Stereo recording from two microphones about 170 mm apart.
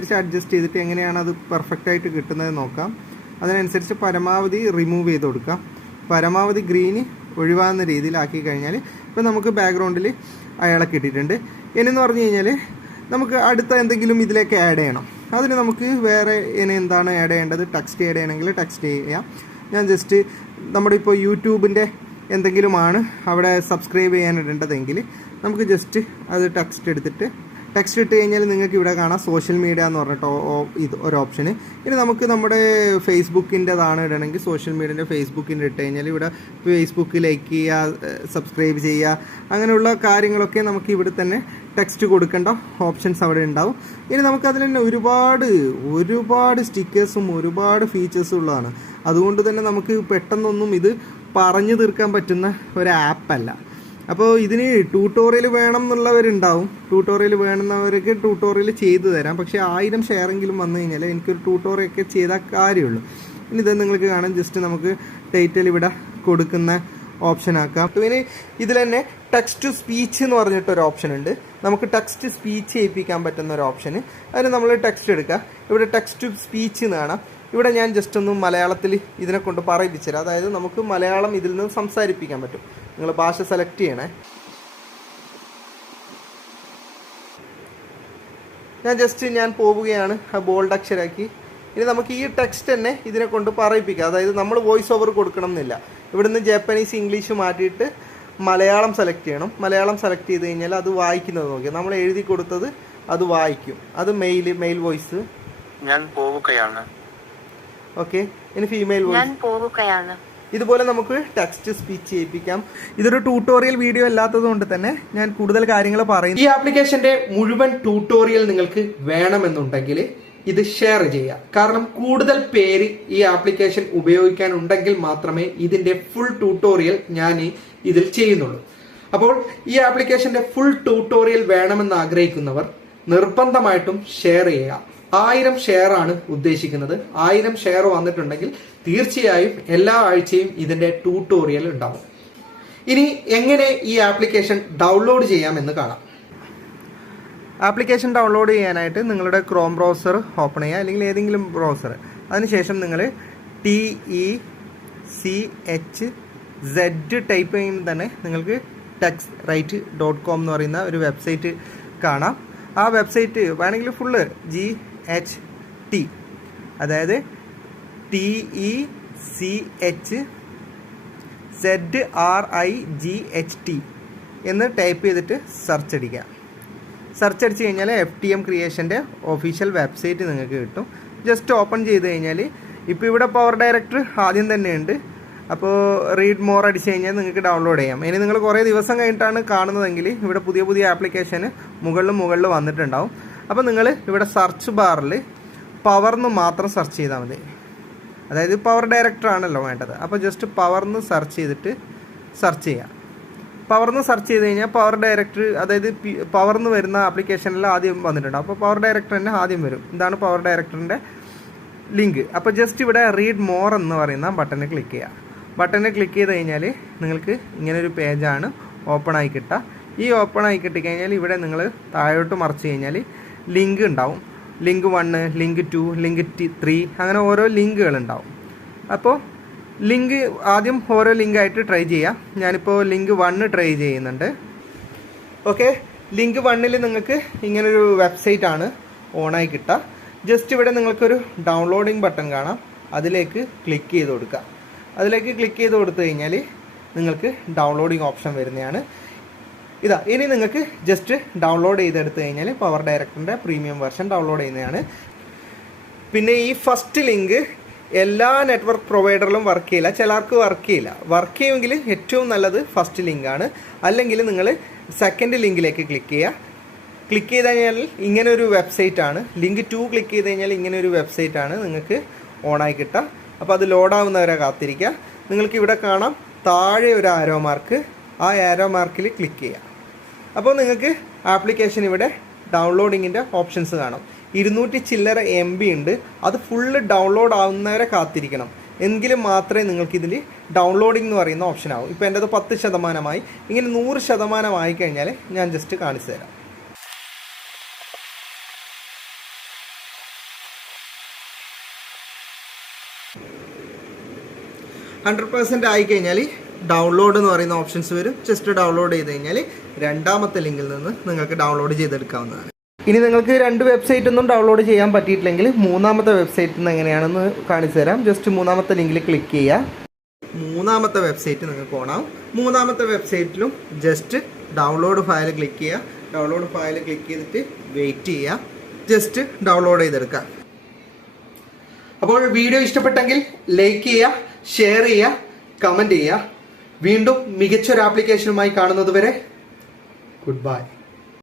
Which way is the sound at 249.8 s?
10° left (ahead or behind).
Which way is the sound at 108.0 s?
10° left (ahead or behind).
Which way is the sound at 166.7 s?
10° left (ahead or behind).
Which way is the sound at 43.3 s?
30° left (ahead or behind).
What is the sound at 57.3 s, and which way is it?
Speech, 30° left (ahead or behind).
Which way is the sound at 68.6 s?
15° left (ahead or behind).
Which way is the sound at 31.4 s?
30° left (ahead or behind).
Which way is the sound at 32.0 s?
15° left (ahead or behind).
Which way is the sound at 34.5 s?
5° left (ahead or behind).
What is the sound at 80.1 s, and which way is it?
Speech, 25° left (ahead or behind).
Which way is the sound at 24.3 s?
25° left (ahead or behind).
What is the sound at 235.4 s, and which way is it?
A man's voice, 10° left (ahead or behind).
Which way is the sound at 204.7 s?
5° left (ahead or behind).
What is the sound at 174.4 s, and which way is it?
A woman's voice, 15° left (ahead or behind).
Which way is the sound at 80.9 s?
10° left (ahead or behind).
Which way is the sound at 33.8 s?
20° left (ahead or behind).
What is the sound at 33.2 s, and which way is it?
Speech, 30° right (ahead or behind).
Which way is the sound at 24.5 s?
15° left (ahead or behind).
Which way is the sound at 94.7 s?
15° left (ahead or behind).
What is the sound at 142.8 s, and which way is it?
Speech, centre (ahead or behind).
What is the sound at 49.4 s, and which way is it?
Speech, 15° left (ahead or behind).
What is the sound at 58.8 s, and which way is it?
Speech, 5° left (ahead or behind).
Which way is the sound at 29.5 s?
25° left (ahead or behind).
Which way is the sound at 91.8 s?
Centre (ahead or behind).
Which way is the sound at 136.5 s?
Centre (ahead or behind).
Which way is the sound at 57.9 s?
20° left (ahead or behind).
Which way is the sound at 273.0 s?
10° left (ahead or behind).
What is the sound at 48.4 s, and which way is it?
Speech, 40° left (ahead or behind).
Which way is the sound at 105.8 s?
20° right (ahead or behind).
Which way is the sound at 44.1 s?
20° left (ahead or behind).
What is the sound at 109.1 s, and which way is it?
A woman's voice, 20° right (ahead or behind).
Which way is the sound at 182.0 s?
10° left (ahead or behind).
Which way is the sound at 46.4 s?
20° left (ahead or behind).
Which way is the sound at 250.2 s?
10° left (ahead or behind).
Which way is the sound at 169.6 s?
10° left (ahead or behind).